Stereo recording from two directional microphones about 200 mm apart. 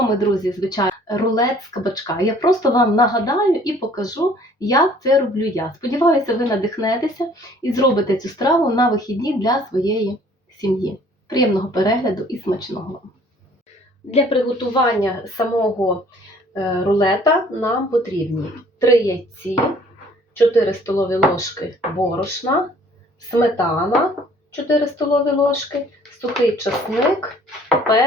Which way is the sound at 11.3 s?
20° left (ahead or behind).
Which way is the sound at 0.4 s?
20° left (ahead or behind).